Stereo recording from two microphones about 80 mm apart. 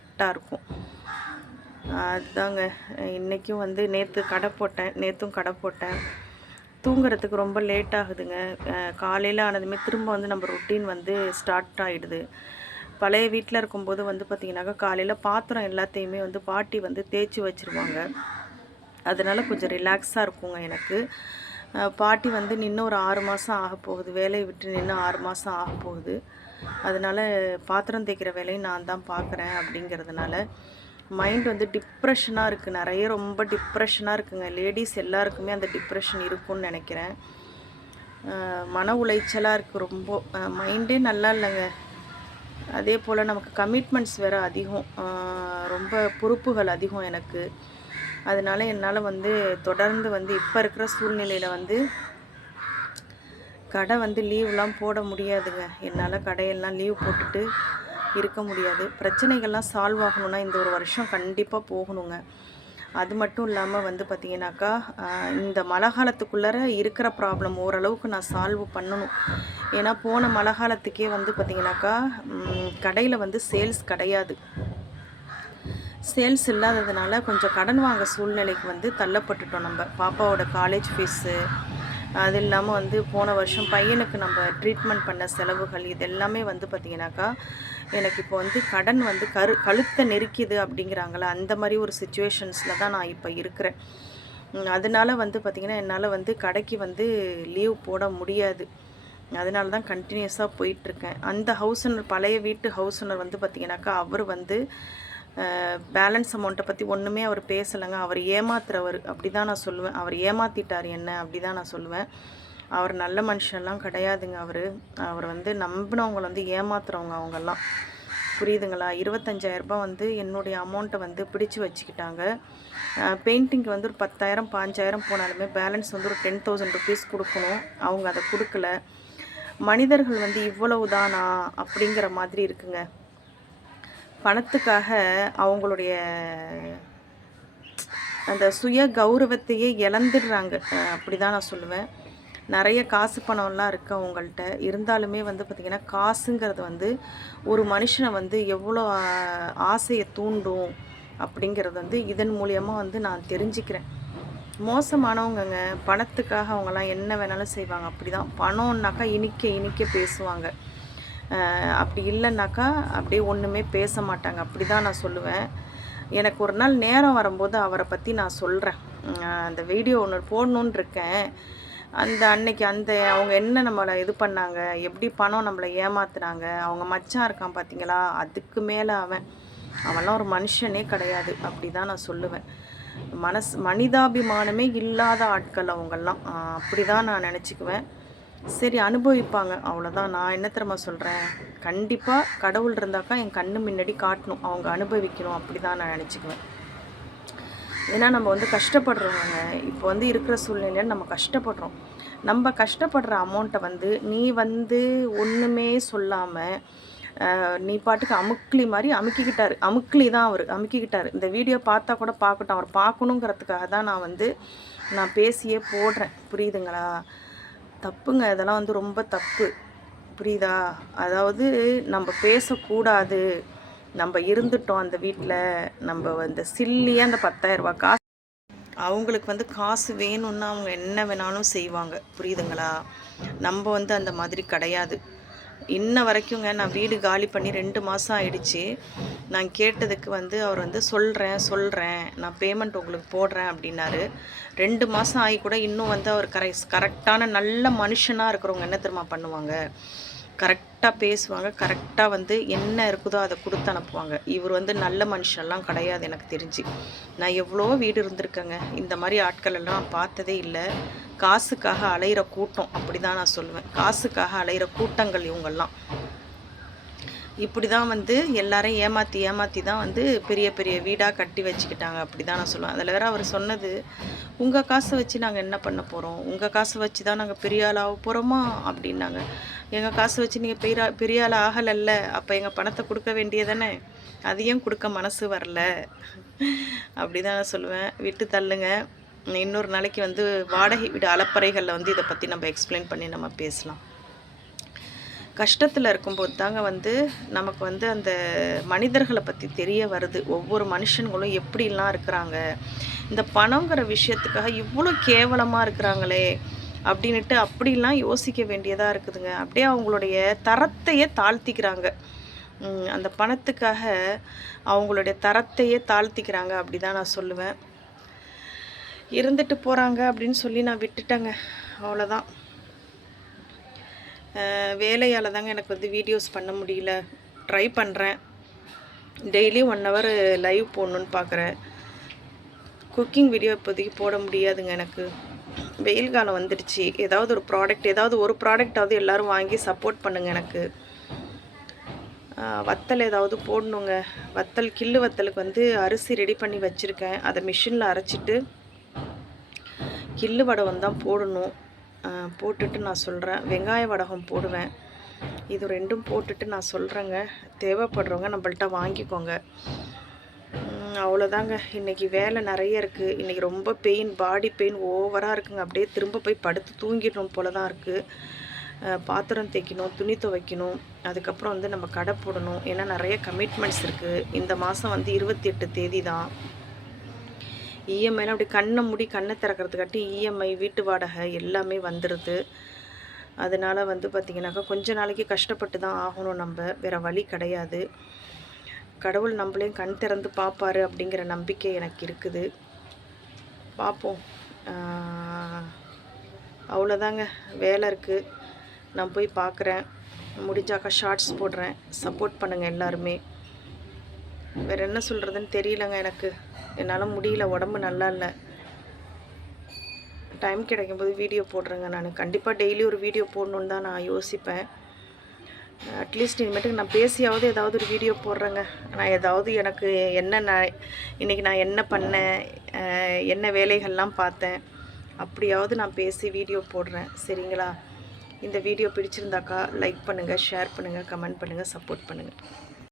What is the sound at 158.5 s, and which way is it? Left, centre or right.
Speech, left.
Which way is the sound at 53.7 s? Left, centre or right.
Left.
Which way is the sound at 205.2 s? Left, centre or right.
Left.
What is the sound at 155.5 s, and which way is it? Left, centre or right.
Speech, left.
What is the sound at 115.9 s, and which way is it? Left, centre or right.
Speech, left.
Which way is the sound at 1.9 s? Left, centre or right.
Left.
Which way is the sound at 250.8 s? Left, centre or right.
Left.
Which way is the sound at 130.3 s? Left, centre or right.
Left.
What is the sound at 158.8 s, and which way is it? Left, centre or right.
Speech, left.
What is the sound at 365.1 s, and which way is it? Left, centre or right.
Speech, left.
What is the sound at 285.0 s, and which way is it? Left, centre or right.
A woman's voice, left.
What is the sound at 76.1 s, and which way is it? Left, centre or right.
Speech, left.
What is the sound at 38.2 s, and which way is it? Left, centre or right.
Speech, left.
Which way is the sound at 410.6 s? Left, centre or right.
Left.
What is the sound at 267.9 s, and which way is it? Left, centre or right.
Speech, left.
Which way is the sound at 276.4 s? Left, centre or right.
Left.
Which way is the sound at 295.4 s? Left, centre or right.
Left.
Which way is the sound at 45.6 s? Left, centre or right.
Left.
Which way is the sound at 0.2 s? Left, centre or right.
Left.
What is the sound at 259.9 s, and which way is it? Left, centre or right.
Speech, left.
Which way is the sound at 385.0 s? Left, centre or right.
Left.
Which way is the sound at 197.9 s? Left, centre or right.
Left.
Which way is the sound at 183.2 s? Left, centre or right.
Left.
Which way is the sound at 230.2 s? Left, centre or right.
Left.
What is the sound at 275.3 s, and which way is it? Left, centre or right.
Speech, left.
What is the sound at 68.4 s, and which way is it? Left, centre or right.
Speech, left.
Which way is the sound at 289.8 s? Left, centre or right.
Left.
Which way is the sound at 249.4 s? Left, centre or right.
Left.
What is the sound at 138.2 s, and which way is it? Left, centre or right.
Speech, left.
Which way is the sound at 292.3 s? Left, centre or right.
Left.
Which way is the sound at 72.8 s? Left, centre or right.
Left.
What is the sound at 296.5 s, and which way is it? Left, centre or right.
Speech, left.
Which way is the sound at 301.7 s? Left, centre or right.
Left.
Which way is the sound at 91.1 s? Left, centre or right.
Left.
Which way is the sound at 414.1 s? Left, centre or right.
Left.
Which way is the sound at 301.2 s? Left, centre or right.
Left.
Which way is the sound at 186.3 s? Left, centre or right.
Left.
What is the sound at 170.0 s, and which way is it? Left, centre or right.
Speech, left.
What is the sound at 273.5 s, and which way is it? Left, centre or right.
A woman's voice, left.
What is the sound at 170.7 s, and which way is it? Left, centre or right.
A woman's voice, left.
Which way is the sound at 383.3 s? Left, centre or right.
Left.